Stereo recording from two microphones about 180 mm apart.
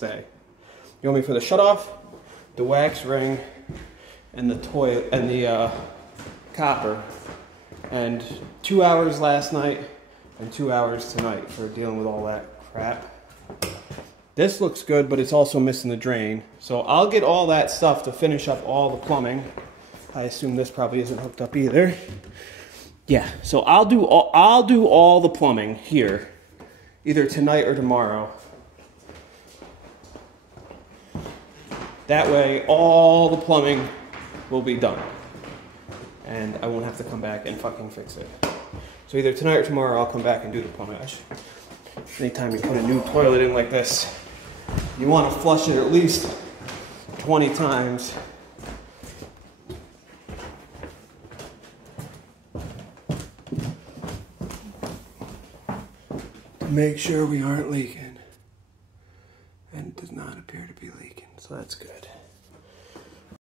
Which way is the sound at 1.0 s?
30° right (ahead or behind).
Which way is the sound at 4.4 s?
40° right (ahead or behind).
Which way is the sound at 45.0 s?
40° right (ahead or behind).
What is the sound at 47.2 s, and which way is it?
Speech, 40° right (ahead or behind).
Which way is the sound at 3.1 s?
25° right (ahead or behind).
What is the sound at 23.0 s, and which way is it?
A man's voice, 45° right (ahead or behind).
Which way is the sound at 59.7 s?
30° right (ahead or behind).